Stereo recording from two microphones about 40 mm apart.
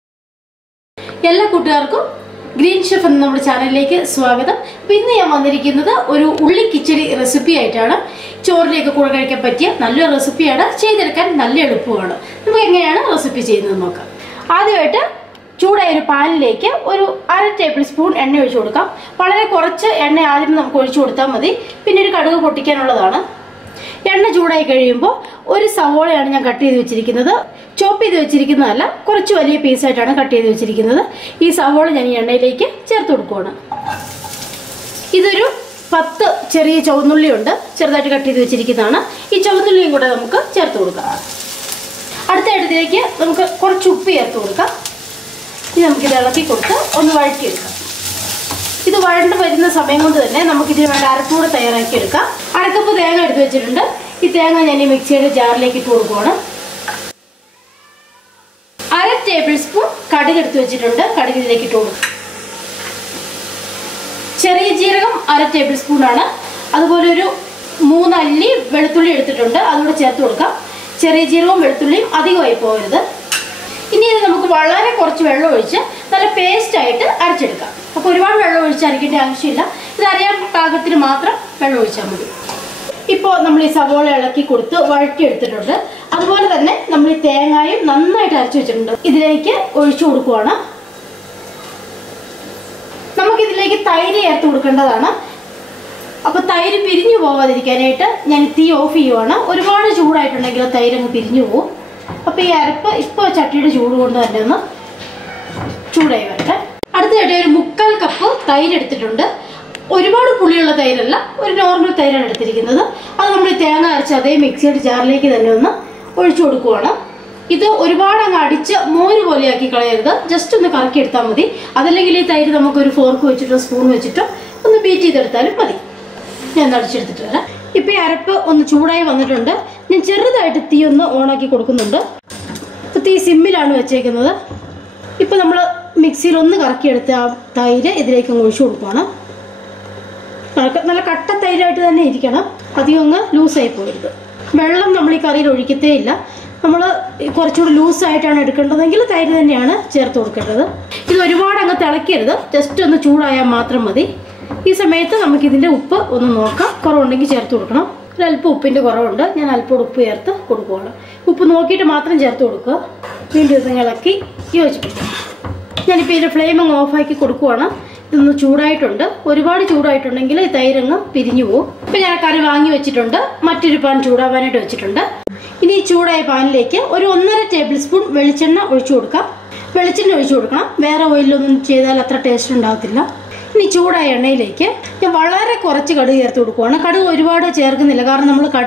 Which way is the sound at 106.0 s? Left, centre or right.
Centre.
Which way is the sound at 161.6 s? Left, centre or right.
Centre.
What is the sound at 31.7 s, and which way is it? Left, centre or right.
Speech, centre.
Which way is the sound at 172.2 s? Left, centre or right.
Centre.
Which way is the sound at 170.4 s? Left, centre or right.
Left.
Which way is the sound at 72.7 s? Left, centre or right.
Centre.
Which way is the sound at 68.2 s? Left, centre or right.
Centre.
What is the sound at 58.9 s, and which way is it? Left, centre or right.
Sizzle, centre.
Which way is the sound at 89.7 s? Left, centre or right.
Left.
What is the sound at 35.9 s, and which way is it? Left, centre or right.
Speech, centre.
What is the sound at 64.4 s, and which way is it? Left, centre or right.
Sizzle, centre.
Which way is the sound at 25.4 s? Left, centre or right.
Right.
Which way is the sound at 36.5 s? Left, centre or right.
Centre.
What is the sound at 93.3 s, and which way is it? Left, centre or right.
A woman's voice, centre.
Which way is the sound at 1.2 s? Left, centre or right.
Centre.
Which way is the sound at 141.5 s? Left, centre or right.
Left.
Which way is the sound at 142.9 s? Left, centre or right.
Left.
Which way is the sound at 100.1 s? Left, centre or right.
Centre.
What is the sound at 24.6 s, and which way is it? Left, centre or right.
A woman's voice, centre.